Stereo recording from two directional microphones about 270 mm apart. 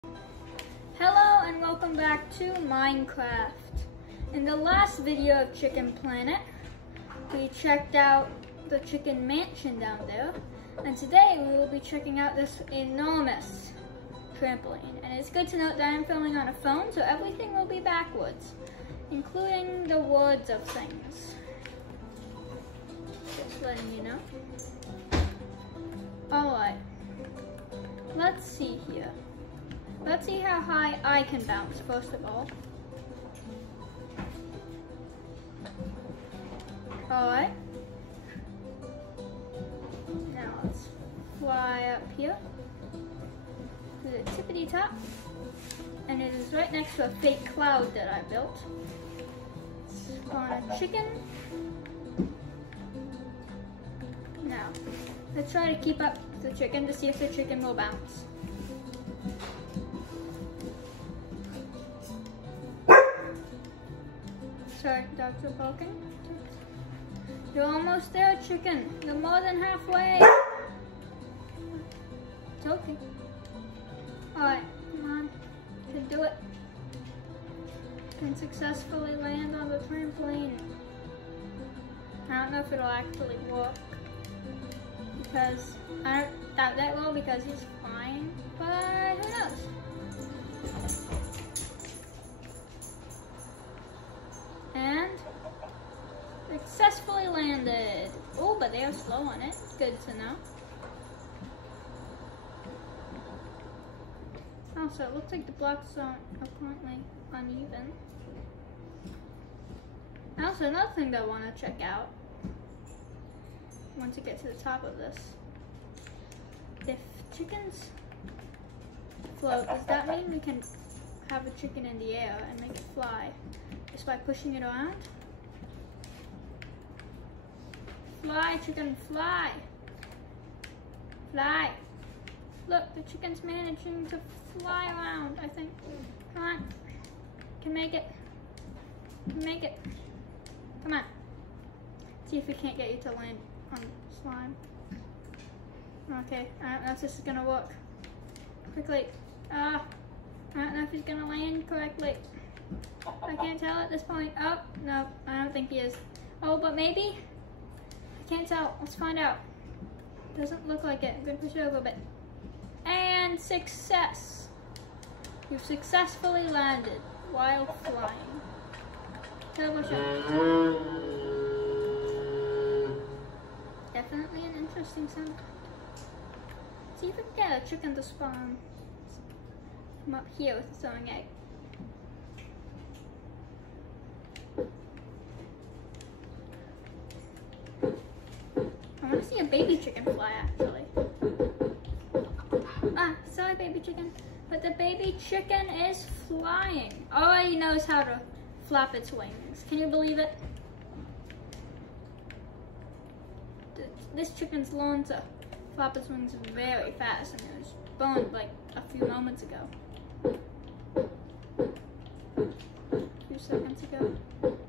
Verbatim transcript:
Hello and welcome back to Minecraft. In the last video of Chicken Planet, we checked out the chicken mansion down there, and today we will be checking out this enormous trampoline. And it's good to note that I'm filming on a phone, so everything will be backwards, including the words of things. Just letting you know. Alright, let's see here. Let's see how high I can bounce, first of all. Alright. Now let's fly up here to the tippity top. And it is right next to a fake cloud that I built. Spawn a chicken. Now, let's try to keep up the chicken to see if the chicken will bounce. Sorry, dogs are barking. You're almost there, chicken. You're more than halfway. It's okay. Alright, come on. You can do it. You can successfully land on the trampoline. I don't know if it'll actually work. Because, I don't doubt that will because he's flying. But who knows? And successfully landed. Oh, but they are slow on it. Good to know. Also, it looks like the blocks are apparently uneven. Also, another thing that I want to check out once you get to the top of this. If chickens float, does that mean we can have a chicken in the air and make it fly just by pushing it around? Fly, chicken, fly. Fly. Look, the chicken's managing to fly around, I think. Come on. Can make it. Can make it. Come on. See if we can't get you to land on slime. Okay, I don't know if this is gonna work. Quickly. Ah. I don't know if he's gonna land correctly. I can't tell at this point. Oh, no, I don't think he is. Oh, but maybe? I can't tell. Let's find out. Doesn't look like it. I'm gonna push it over a bit. And success! You've successfully landed while flying. Turbo shot. Definitely an interesting sound. See if we can get a chicken to spawn. Come up here with its own egg. I want to see a baby chicken fly, actually. Ah, sorry, baby chicken. But the baby chicken is flying. Already knows how to flap its wings. Can you believe it? This chicken's learned to flap its wings very fast, and it was burned like a few moments ago. A few seconds ago.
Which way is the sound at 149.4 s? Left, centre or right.
Left.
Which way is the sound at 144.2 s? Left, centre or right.
Left.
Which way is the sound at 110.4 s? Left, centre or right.
Left.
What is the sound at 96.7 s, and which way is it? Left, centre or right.
A woman's voice, left.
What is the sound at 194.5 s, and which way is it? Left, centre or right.
A woman's voice, left.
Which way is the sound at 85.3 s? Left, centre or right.
Left.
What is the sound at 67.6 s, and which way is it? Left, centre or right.
A woman's voice, left.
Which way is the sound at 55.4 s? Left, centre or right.
Left.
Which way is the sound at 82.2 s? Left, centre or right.
Left.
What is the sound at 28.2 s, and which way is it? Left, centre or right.
A woman's voice, left.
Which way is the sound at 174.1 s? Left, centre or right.
Left.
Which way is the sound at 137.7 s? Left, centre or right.
Left.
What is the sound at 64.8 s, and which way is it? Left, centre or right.
Music, left.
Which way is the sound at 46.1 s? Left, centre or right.
Left.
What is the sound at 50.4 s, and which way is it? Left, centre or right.
A woman's voice, left.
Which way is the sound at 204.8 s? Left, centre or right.
Left.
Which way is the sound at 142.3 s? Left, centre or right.
Left.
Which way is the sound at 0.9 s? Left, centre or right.
Left.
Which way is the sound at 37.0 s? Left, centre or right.
Left.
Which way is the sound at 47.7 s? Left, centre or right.
Left.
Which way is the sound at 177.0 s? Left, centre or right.
Left.